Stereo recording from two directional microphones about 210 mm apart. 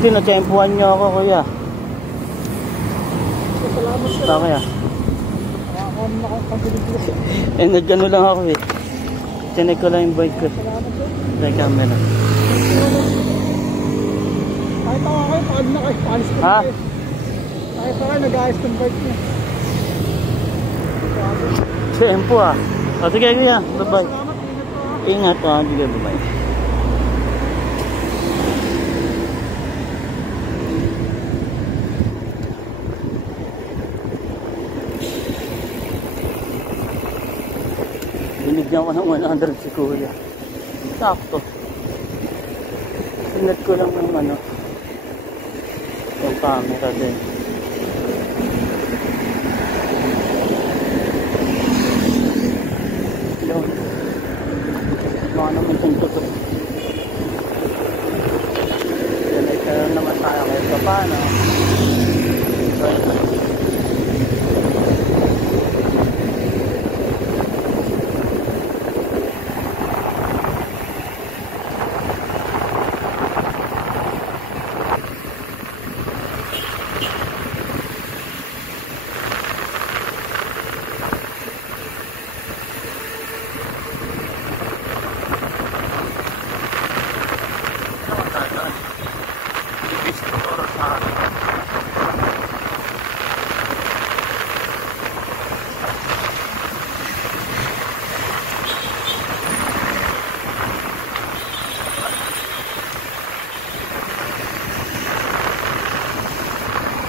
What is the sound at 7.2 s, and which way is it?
Speech, 15° left (ahead or behind).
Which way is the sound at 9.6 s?
10° left (ahead or behind).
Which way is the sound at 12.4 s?
45° right (ahead or behind).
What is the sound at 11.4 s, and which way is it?
Speech, 15° left (ahead or behind).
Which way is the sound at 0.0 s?
15° left (ahead or behind).